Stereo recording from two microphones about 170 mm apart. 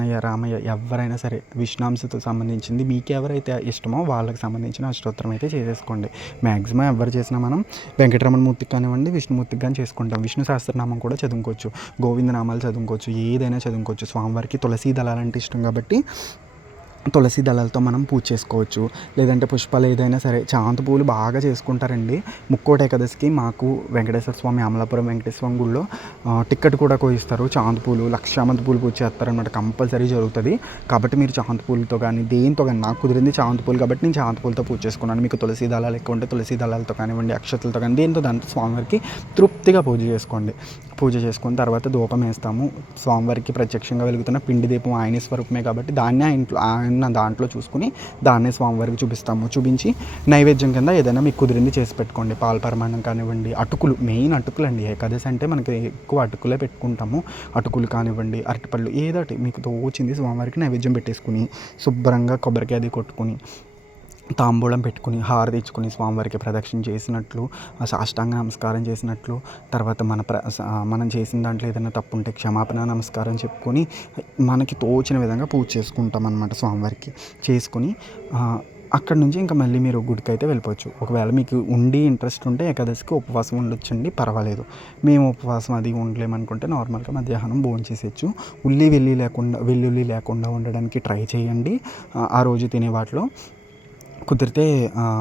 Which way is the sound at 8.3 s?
20° right (ahead or behind).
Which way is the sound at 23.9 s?
15° right (ahead or behind).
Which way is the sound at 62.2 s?
Centre (ahead or behind).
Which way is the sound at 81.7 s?
25° left (ahead or behind).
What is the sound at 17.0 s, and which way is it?
Speech, 25° right (ahead or behind).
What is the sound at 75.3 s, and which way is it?
A man's voice, 20° right (ahead or behind).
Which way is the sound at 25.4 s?
Centre (ahead or behind).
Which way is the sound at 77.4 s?
5° right (ahead or behind).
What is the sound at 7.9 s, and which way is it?
Speech, 40° right (ahead or behind).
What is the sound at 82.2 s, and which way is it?
A man's voice, 15° left (ahead or behind).